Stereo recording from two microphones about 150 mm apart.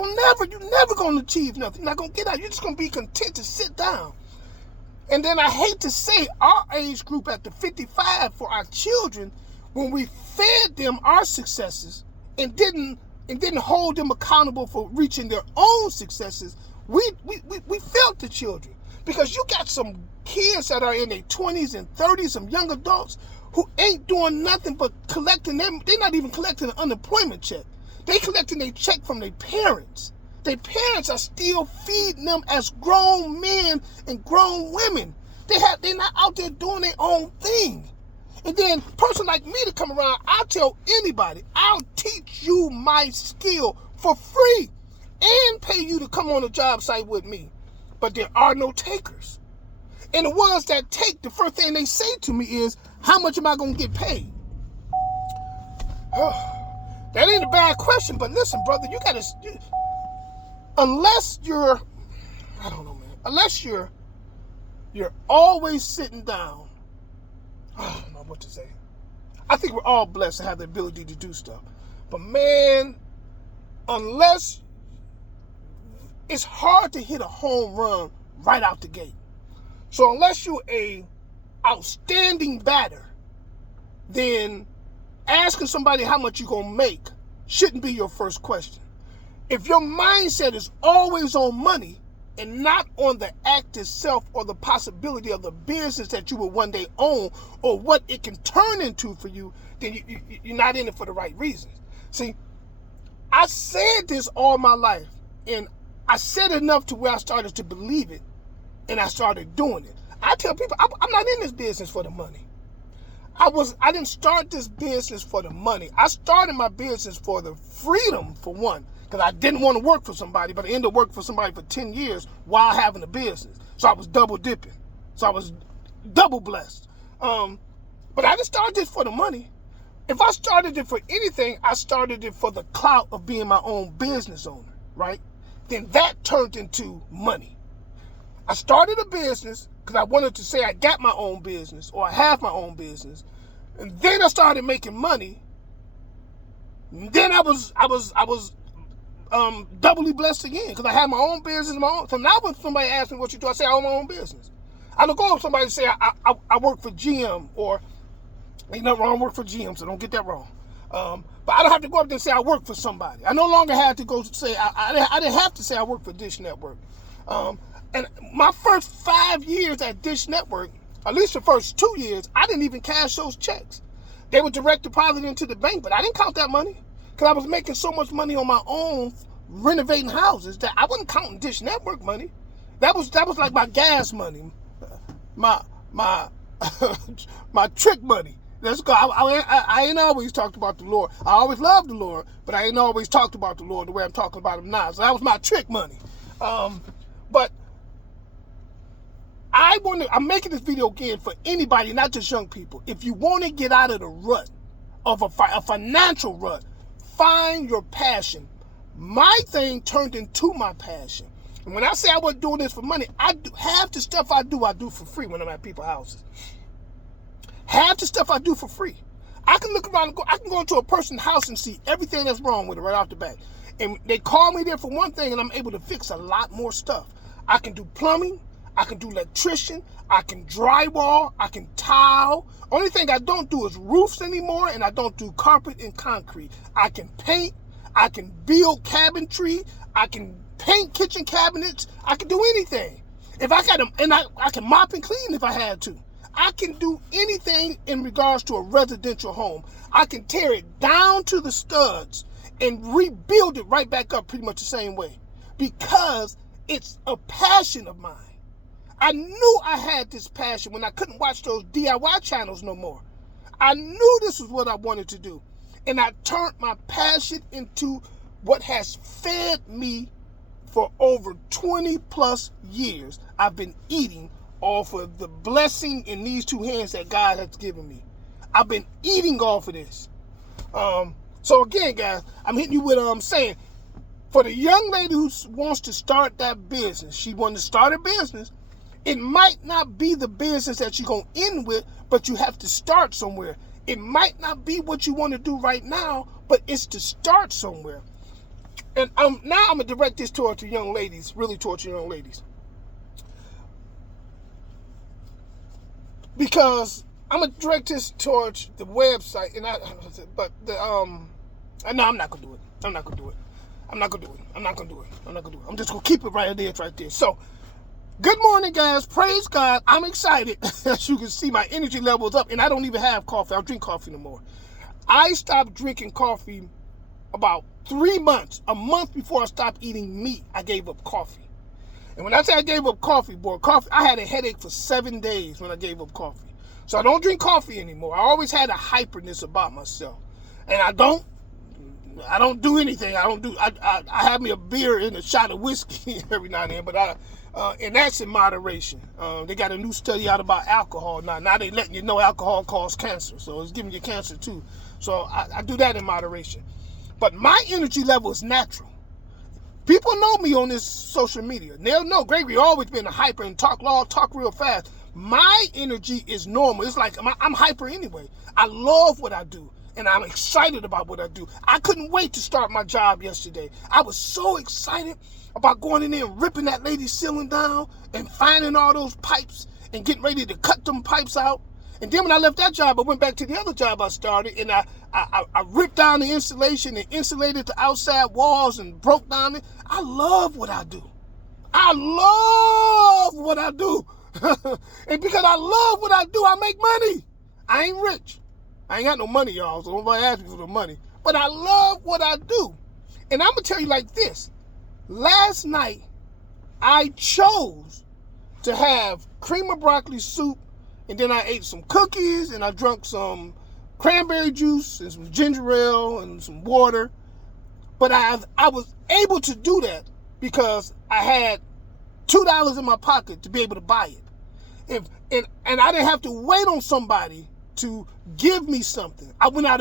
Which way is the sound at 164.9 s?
25° left (ahead or behind).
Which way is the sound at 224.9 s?
20° left (ahead or behind).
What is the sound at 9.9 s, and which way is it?
Speech, 15° left (ahead or behind).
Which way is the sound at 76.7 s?
20° left (ahead or behind).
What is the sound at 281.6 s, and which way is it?
A man's voice, 15° left (ahead or behind).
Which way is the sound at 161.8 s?
20° left (ahead or behind).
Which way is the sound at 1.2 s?
15° left (ahead or behind).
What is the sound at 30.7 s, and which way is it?
Speech, 20° left (ahead or behind).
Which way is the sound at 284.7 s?
25° left (ahead or behind).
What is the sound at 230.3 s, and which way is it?
Speech, 20° left (ahead or behind).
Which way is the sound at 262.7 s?
20° left (ahead or behind).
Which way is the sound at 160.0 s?
15° left (ahead or behind).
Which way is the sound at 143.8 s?
15° left (ahead or behind).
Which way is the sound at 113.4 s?
15° left (ahead or behind).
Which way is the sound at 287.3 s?
25° left (ahead or behind).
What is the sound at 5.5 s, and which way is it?
Speech, 20° left (ahead or behind).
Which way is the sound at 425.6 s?
20° left (ahead or behind).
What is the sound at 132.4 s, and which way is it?
Speech, 20° left (ahead or behind).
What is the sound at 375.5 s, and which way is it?
Speech, 15° left (ahead or behind).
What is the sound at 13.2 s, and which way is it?
Speech, 20° left (ahead or behind).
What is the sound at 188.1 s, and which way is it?
Speech, 20° left (ahead or behind).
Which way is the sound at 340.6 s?
15° left (ahead or behind).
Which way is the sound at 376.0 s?
25° left (ahead or behind).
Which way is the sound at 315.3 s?
25° left (ahead or behind).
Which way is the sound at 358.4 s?
20° left (ahead or behind).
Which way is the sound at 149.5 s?
20° left (ahead or behind).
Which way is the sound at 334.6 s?
25° left (ahead or behind).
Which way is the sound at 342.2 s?
20° left (ahead or behind).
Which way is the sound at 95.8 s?
20° left (ahead or behind).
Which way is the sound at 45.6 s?
10° left (ahead or behind).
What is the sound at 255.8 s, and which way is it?
Speech, 20° left (ahead or behind).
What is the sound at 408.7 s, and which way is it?
A woman's voice, 25° left (ahead or behind).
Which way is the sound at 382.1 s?
20° left (ahead or behind).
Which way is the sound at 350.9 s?
20° left (ahead or behind).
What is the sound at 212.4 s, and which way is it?
Speech, 20° left (ahead or behind).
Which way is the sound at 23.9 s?
20° left (ahead or behind).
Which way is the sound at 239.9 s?
20° left (ahead or behind).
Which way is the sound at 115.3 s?
25° left (ahead or behind).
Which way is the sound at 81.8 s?
15° left (ahead or behind).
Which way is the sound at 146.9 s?
20° left (ahead or behind).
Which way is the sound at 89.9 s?
20° left (ahead or behind).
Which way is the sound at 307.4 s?
20° left (ahead or behind).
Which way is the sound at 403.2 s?
15° left (ahead or behind).